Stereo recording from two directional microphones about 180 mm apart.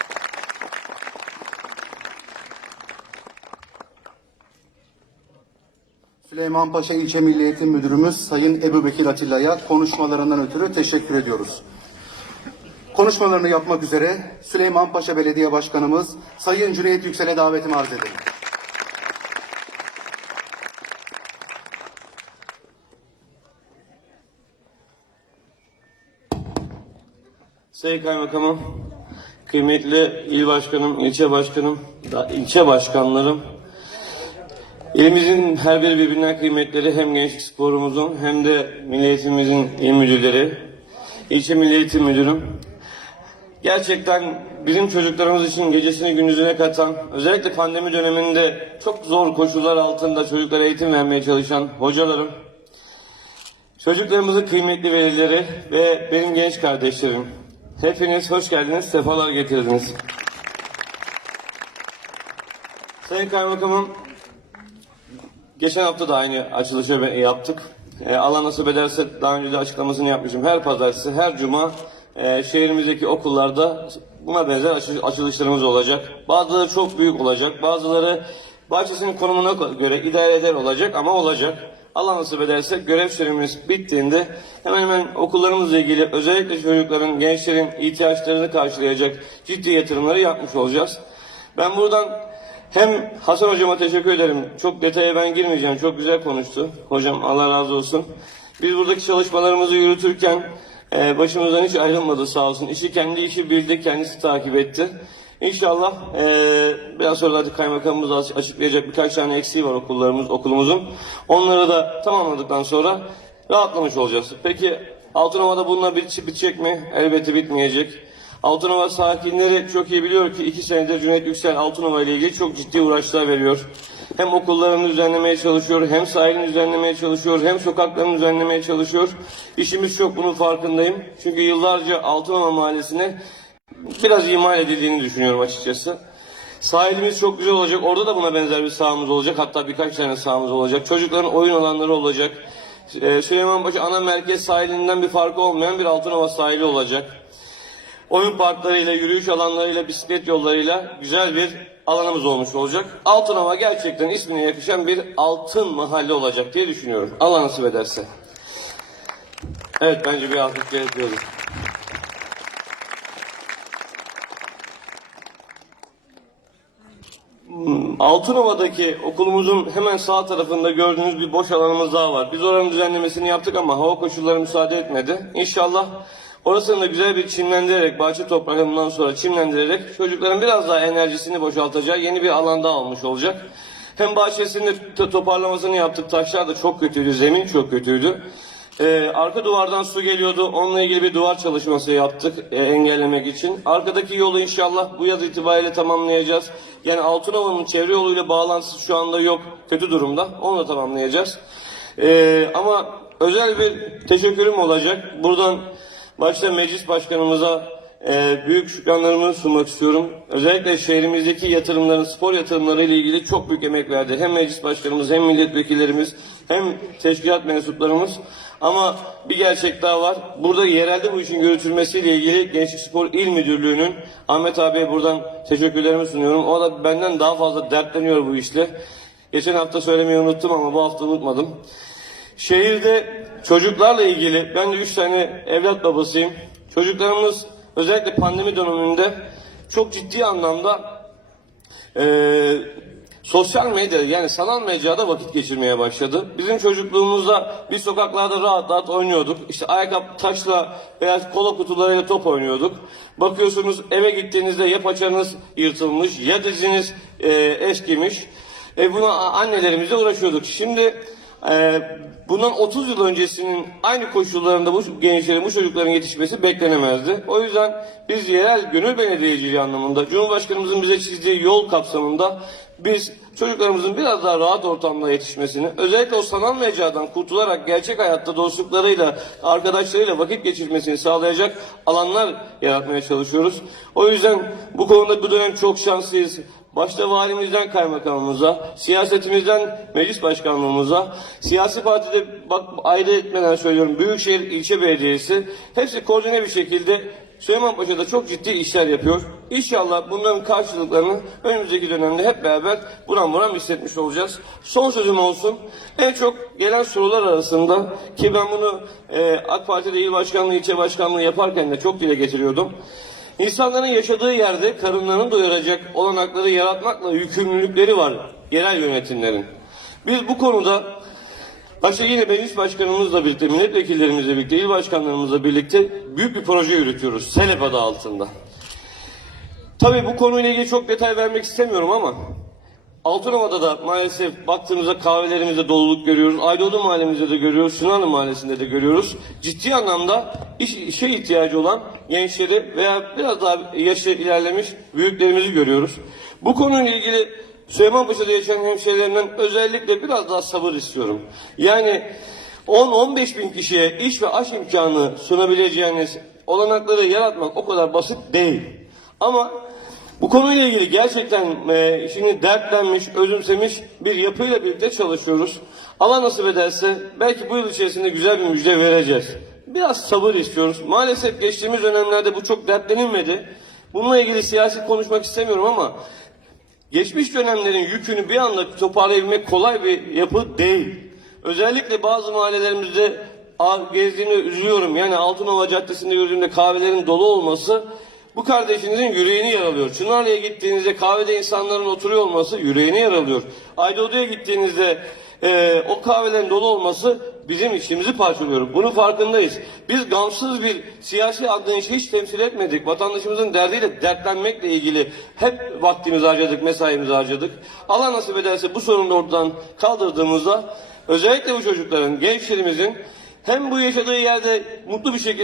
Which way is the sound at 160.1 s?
25° right (ahead or behind).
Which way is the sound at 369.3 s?
25° right (ahead or behind).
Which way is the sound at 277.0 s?
25° right (ahead or behind).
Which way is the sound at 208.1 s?
25° right (ahead or behind).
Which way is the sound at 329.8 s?
30° right (ahead or behind).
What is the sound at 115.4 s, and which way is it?
A man's voice, 25° right (ahead or behind).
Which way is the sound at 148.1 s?
25° right (ahead or behind).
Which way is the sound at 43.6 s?
25° right (ahead or behind).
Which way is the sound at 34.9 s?
25° right (ahead or behind).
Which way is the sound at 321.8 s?
25° right (ahead or behind).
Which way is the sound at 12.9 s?
25° right (ahead or behind).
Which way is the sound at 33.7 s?
25° right (ahead or behind).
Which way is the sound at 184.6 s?
25° right (ahead or behind).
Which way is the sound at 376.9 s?
25° right (ahead or behind).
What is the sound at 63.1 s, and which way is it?
A man's voice, 25° right (ahead or behind).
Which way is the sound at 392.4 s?
25° right (ahead or behind).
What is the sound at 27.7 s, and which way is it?
Speech, 25° right (ahead or behind).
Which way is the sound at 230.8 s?
25° right (ahead or behind).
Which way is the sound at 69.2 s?
25° right (ahead or behind).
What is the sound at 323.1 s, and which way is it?
A man's voice, 25° right (ahead or behind).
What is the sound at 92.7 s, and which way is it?
Speech, 25° right (ahead or behind).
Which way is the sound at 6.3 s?
25° right (ahead or behind).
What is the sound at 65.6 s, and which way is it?
A man's voice, 25° right (ahead or behind).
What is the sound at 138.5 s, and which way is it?
A man's voice, 25° right (ahead or behind).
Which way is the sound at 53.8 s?
25° right (ahead or behind).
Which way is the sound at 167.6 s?
25° right (ahead or behind).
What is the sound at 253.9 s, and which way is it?
A man's voice, 25° right (ahead or behind).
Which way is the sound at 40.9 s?
25° right (ahead or behind).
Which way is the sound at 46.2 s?
25° right (ahead or behind).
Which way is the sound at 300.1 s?
25° right (ahead or behind).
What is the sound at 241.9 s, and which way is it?
A man's voice, 25° right (ahead or behind).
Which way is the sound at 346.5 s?
25° right (ahead or behind).